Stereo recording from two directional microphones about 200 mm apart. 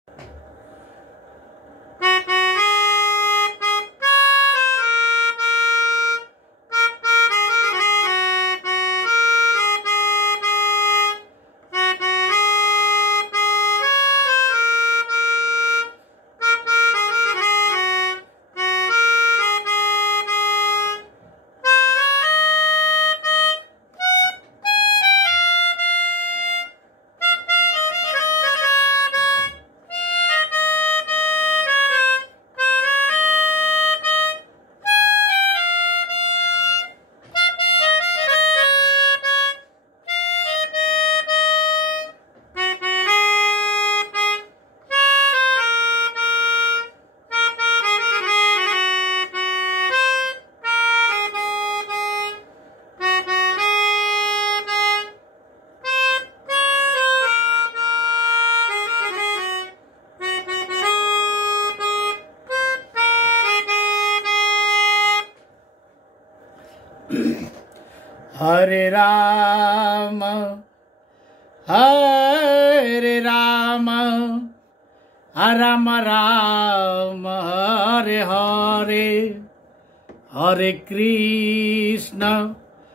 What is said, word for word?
Hare Ram Hare Ram Ram Ram Hare Hare Hare Krishna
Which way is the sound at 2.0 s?
10° left (ahead or behind).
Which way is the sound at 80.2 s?
10° left (ahead or behind).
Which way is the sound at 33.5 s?
10° left (ahead or behind).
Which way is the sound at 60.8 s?
10° right (ahead or behind).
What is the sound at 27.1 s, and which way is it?
Harmonica, 15° left (ahead or behind).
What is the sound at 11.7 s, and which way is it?
Harmonica, 15° left (ahead or behind).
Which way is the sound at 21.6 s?
15° left (ahead or behind).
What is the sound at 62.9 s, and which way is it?
Harmonica, 10° right (ahead or behind).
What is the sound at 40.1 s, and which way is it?
Harmonica, 30° left (ahead or behind).